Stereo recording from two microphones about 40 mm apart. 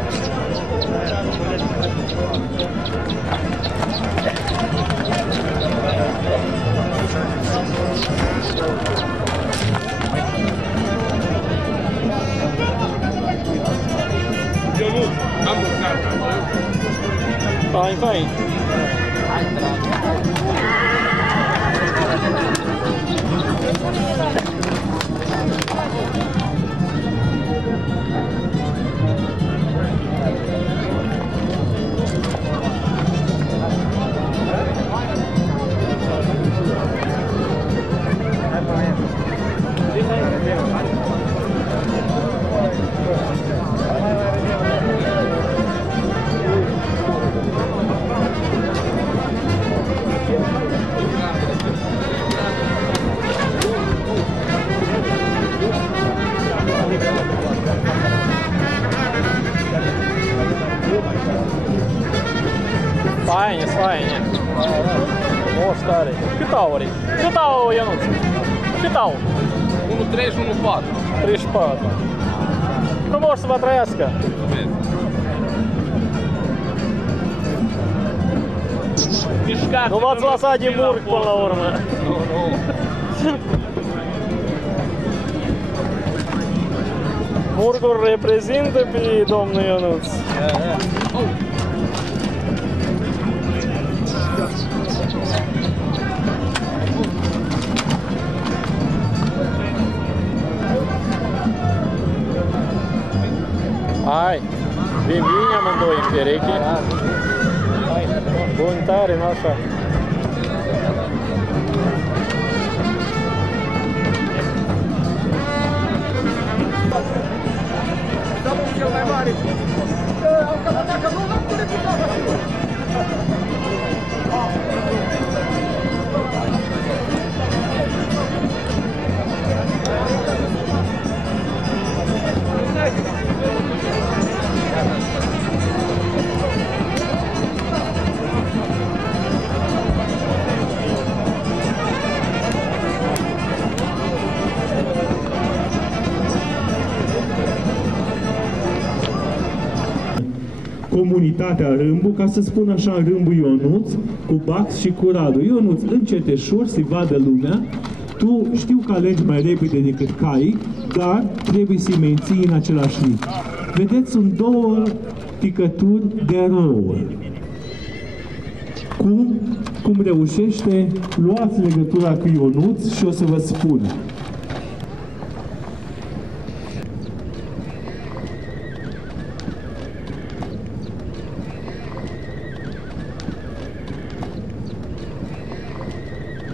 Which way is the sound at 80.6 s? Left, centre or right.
Left.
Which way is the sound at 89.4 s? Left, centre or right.
Centre.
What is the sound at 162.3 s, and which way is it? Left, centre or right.
Speech, left.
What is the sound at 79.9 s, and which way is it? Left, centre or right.
Speech, centre.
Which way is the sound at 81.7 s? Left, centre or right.
Centre.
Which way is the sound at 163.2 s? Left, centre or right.
Centre.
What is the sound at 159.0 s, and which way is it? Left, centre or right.
Speech, left.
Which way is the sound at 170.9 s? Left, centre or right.
Centre.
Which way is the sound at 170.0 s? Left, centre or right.
Left.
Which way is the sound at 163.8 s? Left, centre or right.
Left.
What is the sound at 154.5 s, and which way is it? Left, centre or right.
A man's voice, left.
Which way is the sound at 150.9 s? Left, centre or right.
Left.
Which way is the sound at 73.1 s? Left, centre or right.
Centre.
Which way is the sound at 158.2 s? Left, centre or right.
Left.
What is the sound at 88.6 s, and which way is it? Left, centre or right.
Speech, left.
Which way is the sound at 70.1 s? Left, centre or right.
Centre.